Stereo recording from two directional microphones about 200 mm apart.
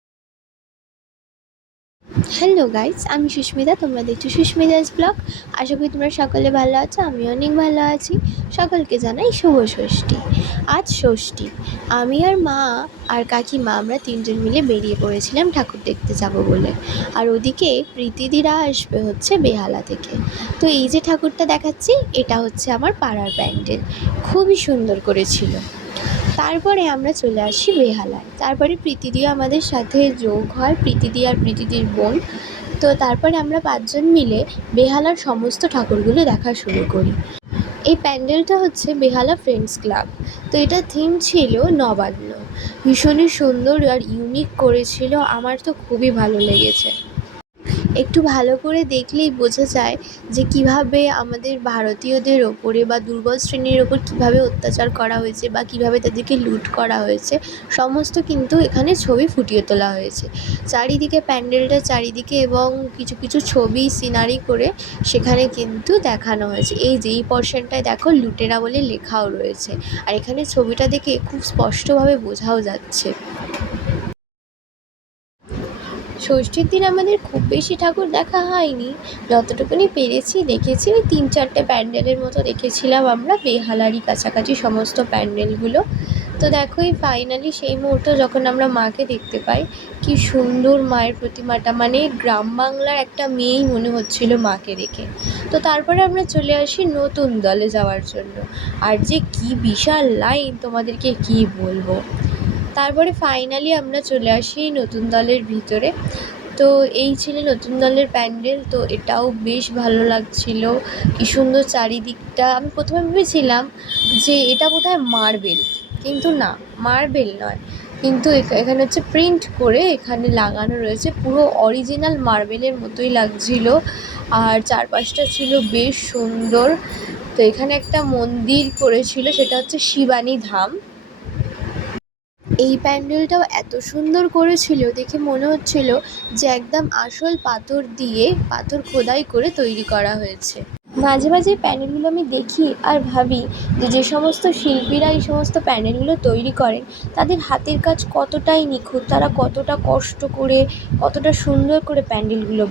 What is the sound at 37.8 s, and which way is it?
A woman's voice, 35° right (ahead or behind).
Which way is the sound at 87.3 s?
25° right (ahead or behind).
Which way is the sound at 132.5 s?
40° right (ahead or behind).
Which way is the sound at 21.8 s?
35° right (ahead or behind).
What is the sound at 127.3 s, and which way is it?
Speech, 20° right (ahead or behind).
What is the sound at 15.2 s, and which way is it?
A woman's voice, 40° right (ahead or behind).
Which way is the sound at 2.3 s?
45° right (ahead or behind).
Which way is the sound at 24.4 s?
35° right (ahead or behind).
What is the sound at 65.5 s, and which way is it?
Speech, 35° right (ahead or behind).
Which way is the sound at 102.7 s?
30° right (ahead or behind).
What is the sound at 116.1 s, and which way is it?
Speech, 35° right (ahead or behind).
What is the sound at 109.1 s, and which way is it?
Speech, 30° right (ahead or behind).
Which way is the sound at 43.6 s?
35° right (ahead or behind).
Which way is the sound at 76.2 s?
25° right (ahead or behind).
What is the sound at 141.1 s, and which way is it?
A woman's voice, 20° right (ahead or behind).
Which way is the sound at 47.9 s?
40° right (ahead or behind).